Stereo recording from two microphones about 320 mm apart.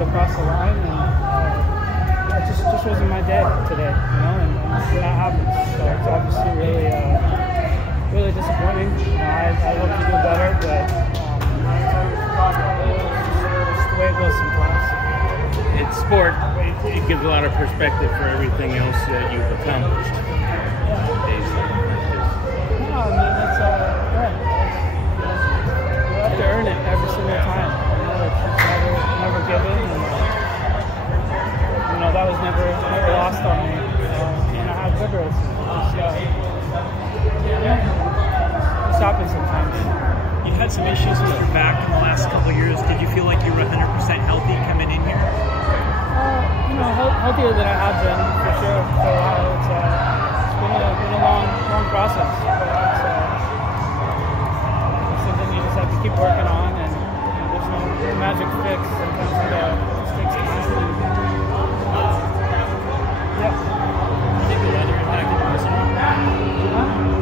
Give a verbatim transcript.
Across the line, and uh, it just, just wasn't my day today, you know, and, and that happens. So it's obviously really, uh, really disappointing. You know, I, I hope to do better, but um, it's just the way it goes sometimes. It's sport. It, it gives a lot of perspective for everything else that you've accomplished. Yeah. Days like this. No, I mean, it's, uh, yeah, it's, you have to earn it every single time. You know, it's just never, never given. And, uh, you know, that was never, never lost on me. Uh, and I have vigorous. It's, uh, yeah, it's happened sometimes. You've had some issues with your back in the last couple of years. Did you feel like you were one hundred percent healthy coming in here? Uh, you know, healthier than I have been, for sure, for a while. It's, uh, it's been, a, been a long, long process, but it's, uh, it's something you just have to keep working on, and you know, there's no, no magic fix. Sometimes it uh, just takes time. And, uh, yeah.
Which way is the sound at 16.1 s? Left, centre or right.
Left.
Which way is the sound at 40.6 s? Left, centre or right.
Left.